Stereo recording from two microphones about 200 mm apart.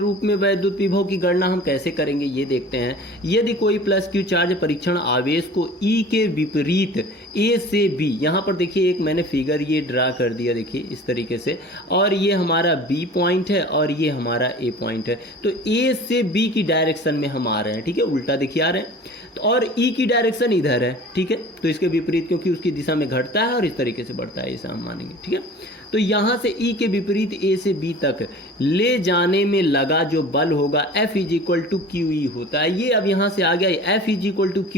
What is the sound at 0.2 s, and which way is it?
Speech, 60° left (ahead or behind).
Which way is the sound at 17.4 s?
55° left (ahead or behind).